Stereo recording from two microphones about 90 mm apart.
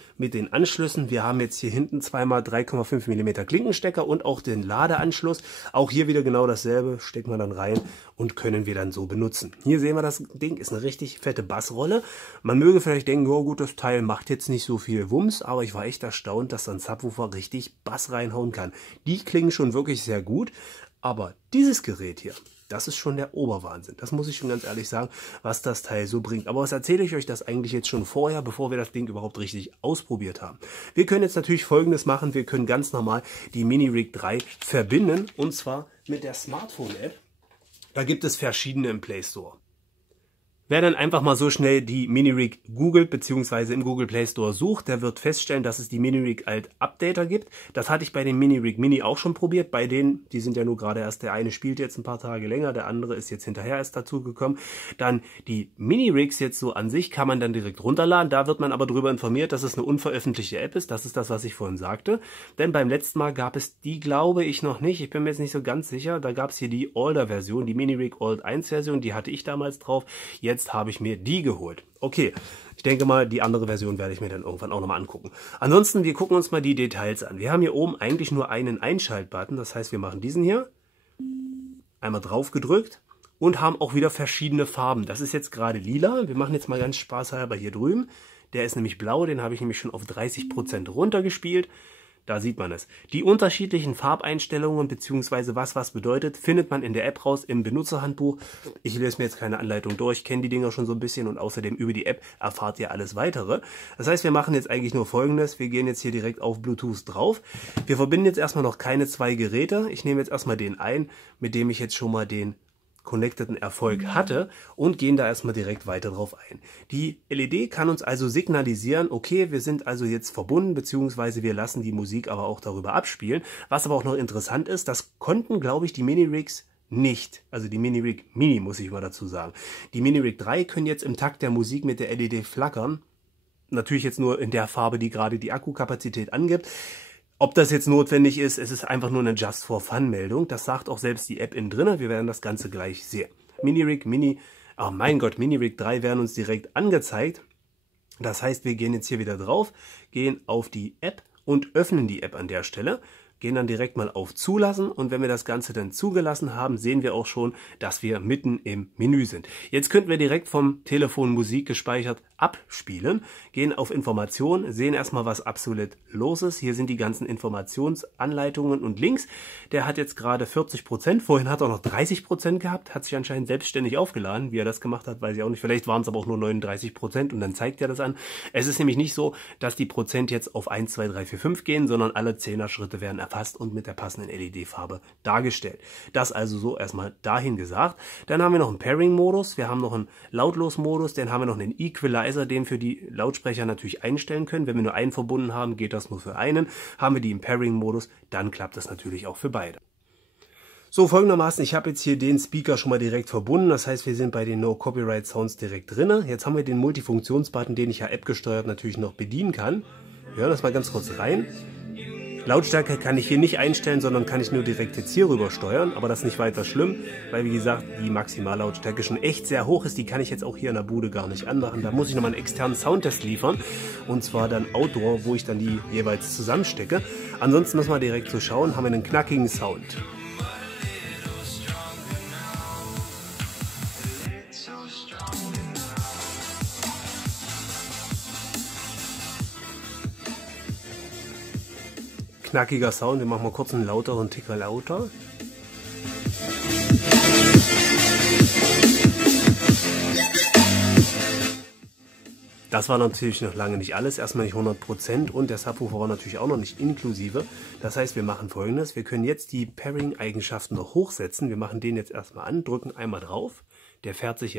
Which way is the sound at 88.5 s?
30° right (ahead or behind).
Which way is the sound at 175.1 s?
35° right (ahead or behind).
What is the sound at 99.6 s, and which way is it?
Speech, 25° right (ahead or behind).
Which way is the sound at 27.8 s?
65° right (ahead or behind).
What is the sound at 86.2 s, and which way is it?
Speech, 85° right.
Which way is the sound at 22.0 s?
40° right (ahead or behind).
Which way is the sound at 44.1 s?
20° right (ahead or behind).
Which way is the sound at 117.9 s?
40° right (ahead or behind).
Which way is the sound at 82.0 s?
30° right (ahead or behind).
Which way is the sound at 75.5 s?
35° right (ahead or behind).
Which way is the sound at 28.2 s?
30° right (ahead or behind).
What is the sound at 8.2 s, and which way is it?
Speech, 65° right (ahead or behind).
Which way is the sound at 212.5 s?
30° right (ahead or behind).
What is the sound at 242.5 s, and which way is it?
Speech, 30° right (ahead or behind).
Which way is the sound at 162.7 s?
30° right (ahead or behind).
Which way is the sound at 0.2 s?
60° right (ahead or behind).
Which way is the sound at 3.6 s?
50° right (ahead or behind).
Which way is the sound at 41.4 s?
30° right (ahead or behind).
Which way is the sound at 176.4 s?
10° right (ahead or behind).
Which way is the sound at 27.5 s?
50° right (ahead or behind).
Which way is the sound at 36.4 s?
90° left.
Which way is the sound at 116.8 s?
30° right (ahead or behind).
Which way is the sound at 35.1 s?
10° left (ahead or behind).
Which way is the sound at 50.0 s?
40° right (ahead or behind).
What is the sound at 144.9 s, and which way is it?
Speech, 5° right (ahead or behind).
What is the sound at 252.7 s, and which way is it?
Speech, 25° right (ahead or behind).